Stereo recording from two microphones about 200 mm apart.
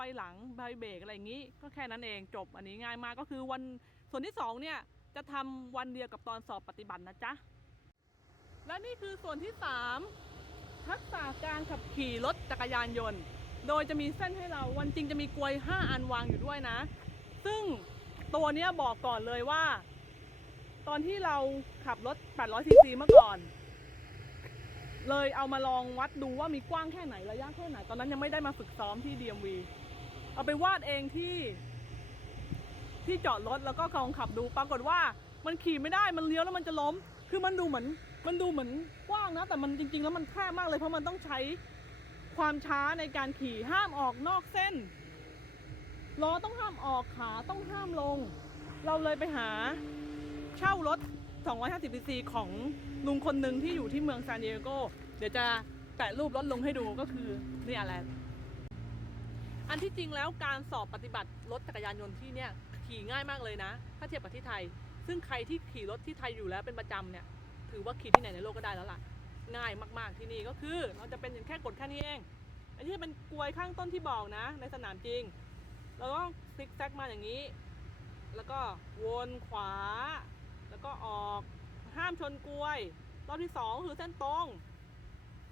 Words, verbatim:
ไฟหลังไฟเบรกอะไรอย่างนี้ก็แค่นั้นเองจบอันนี้ง่ายมากก็คือวันส่วนที่สองเนี่ยจะทำวันเดียวกับตอนสอบปฏิบัตินะจ๊ะและนี่คือส่วนที่สามทักษะการขับขี่รถจักรยานยนต์โดยจะมีเส้นให้เราวันจริงจะมีกลวยห้าอันวางอยู่ด้วยนะซึ่งตัวนี้บอกก่อนเลยว่าตอนที่เราขับรถแปดร้อยซีซีเมื่อก่อนเลยเอามาลองวัดดูว่ามีกว้างแค่ไหนระยะแค่ไหนตอนนั้นยังไม่ได้มาฝึกซ้อมที่ ดี เอ็ม วี เอาไปวาดเองที่ที่จอดรถแล้วก็ลองขับดูปรากฏว่ามันขี่ไม่ได้มันเลี้ยวแล้วมันจะล้มคือมันดูเหมือนมันดูเหมือนกว้างนะแต่มันจริงๆแล้วมันแคบมากเลยเพราะมันต้องใช้ความช้าในการขี่ห้ามออกนอกเส้นล้อต้องห้ามออกขาต้องห้ามลงเราเลยไปหาเช่ารถสองร้อยห้าสิบซีซีของลุงคนหนึ่งที่อยู่ที่เมืองซานดิเอโกเดี๋ยวจะแปะรูปรถลุงให้ดูก็คือนี่อะไรอันที่จริงแล้วการสอบปฏิบัติรถจักรยานยนต์ที่เนี่ยขี่ง่ายมากเลยนะถ้าเทียบกับที่ไทยซึ่งใครที่ขี่รถที่ไทยอยู่แล้วเป็นประจำเนี่ยถือว่าขี่ที่ไหนในโลกก็ได้แล้วล่ะง่ายมากๆที่นี่ก็คือเราจะเป็นแค่กดแค่นี้เองอันนี้เป็นกลวยข้างต้นที่บอกนะในสนามจริงเราต้องซิกแซกมาอย่างนี้แล้วก็วนขวาแล้วก็ออกห้ามชนกลวยรอบที่สองคือเส้นตรง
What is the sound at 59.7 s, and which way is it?
Speech, centre (ahead or behind).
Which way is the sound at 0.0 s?
5° left (ahead or behind).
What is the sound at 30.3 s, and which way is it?
Speech, 10° left (ahead or behind).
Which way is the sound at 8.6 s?
5° left (ahead or behind).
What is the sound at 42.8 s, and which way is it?
Speech, 5° left (ahead or behind).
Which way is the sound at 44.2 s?
30° left (ahead or behind).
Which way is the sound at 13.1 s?
30° right (ahead or behind).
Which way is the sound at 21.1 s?
5° left (ahead or behind).